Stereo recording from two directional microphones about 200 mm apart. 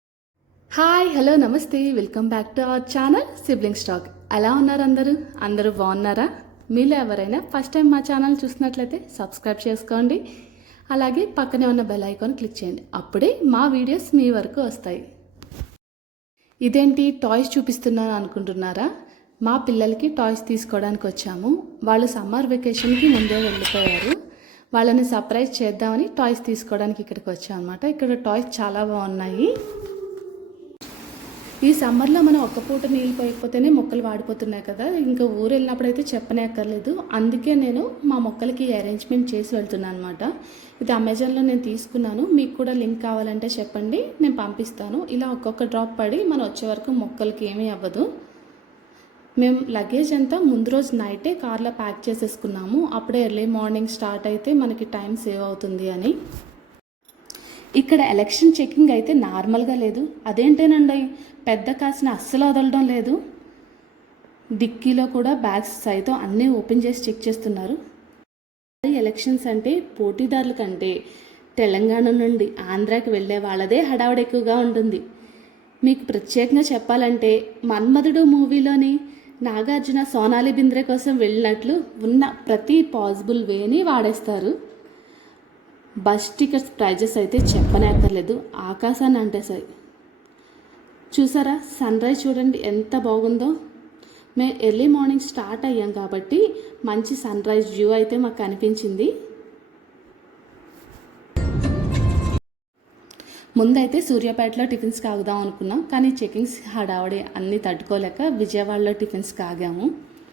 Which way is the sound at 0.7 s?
40° right (ahead or behind).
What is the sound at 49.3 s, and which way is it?
A woman's voice, 35° right (ahead or behind).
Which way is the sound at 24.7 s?
40° right (ahead or behind).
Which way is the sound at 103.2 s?
35° right (ahead or behind).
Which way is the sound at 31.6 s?
40° right (ahead or behind).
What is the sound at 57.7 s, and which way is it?
A woman's voice, 35° right (ahead or behind).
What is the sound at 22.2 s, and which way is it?
A woman's voice, 40° right (ahead or behind).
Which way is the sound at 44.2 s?
35° right (ahead or behind).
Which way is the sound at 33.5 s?
40° right (ahead or behind).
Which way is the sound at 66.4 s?
35° right (ahead or behind).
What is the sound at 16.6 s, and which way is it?
A woman's voice, 40° right (ahead or behind).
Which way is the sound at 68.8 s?
40° right (ahead or behind).